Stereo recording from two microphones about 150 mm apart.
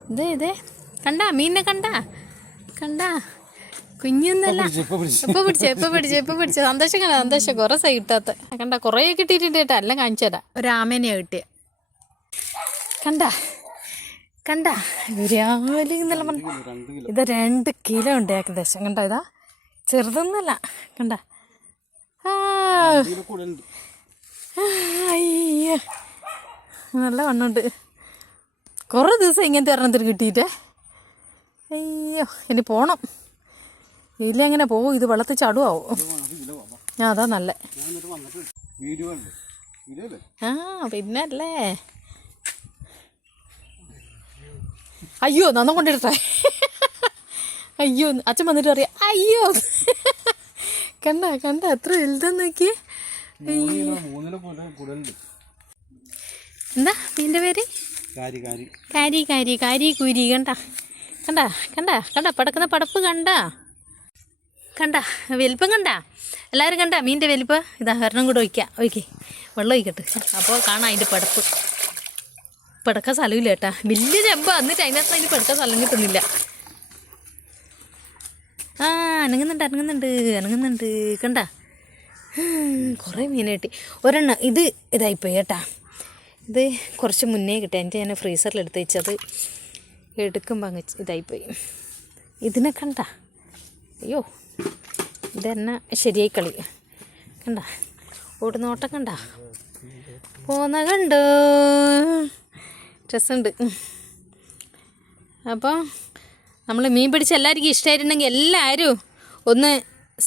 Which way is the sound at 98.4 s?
Centre (ahead or behind).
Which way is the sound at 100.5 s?
Centre (ahead or behind).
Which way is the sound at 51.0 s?
20° right (ahead or behind).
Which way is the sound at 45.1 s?
15° right (ahead or behind).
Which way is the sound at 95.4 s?
10° right (ahead or behind).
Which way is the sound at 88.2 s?
5° right (ahead or behind).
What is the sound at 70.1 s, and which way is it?
Speech, 15° right (ahead or behind).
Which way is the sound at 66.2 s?
5° right (ahead or behind).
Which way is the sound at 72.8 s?
Centre (ahead or behind).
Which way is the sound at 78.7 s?
10° right (ahead or behind).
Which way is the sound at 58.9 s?
5° right (ahead or behind).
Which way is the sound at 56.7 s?
5° right (ahead or behind).